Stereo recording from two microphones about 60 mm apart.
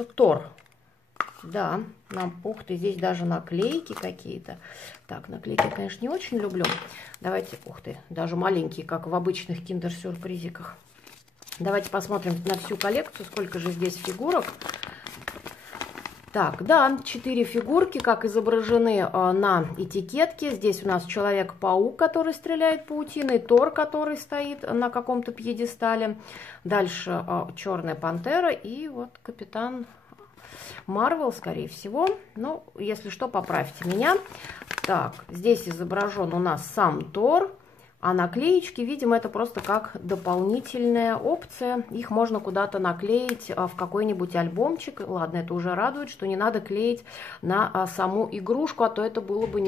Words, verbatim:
Тор. Да, нам, ух ты, здесь даже наклейки какие-то. Так, наклейки я, конечно, не очень люблю. Давайте, ух ты, даже маленькие, как в обычных киндер-сюрпризиках. Давайте посмотрим на всю коллекцию, сколько же здесь фигурок. Так, да, четыре фигурки, как изображены э, на этикетке. Здесь у нас Человек-паук, который стреляет паутиной, Тор, который стоит на каком-то пьедестале. Дальше э, Черная пантера и вот Капитан Марвел, скорее всего. Ну, если что, поправьте меня. Так, здесь изображен у нас сам Тор. А наклеечки, видимо, это просто как дополнительная опция. Их можно куда-то наклеить в какой-нибудь альбомчик. Ладно, это уже радует, что не надо клеить на саму игрушку, а то это было бы не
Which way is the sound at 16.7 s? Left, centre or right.
Left.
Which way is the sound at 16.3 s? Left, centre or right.
Left.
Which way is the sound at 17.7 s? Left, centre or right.
Left.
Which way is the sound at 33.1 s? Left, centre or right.
Left.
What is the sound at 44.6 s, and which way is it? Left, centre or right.
Speech, left.